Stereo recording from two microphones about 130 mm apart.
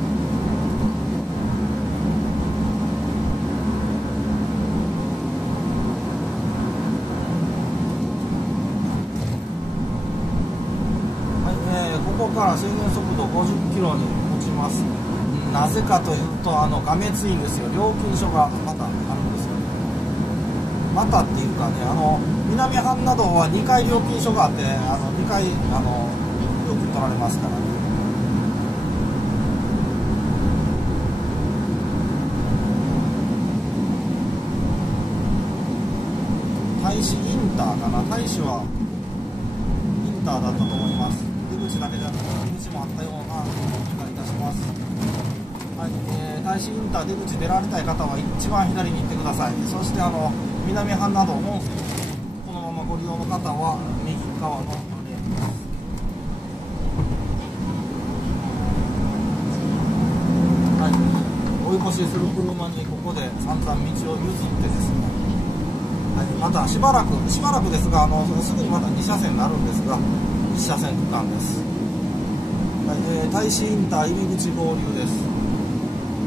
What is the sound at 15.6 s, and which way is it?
Speech, 20° left (ahead or behind).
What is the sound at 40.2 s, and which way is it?
Speech, 5° left (ahead or behind).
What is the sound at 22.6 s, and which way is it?
Speech, 20° left (ahead or behind).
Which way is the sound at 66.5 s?
15° left (ahead or behind).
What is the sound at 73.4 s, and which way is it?
Speech, 25° left (ahead or behind).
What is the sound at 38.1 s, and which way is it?
Speech, 10° left (ahead or behind).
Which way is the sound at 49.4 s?
5° left (ahead or behind).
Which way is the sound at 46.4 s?
10° left (ahead or behind).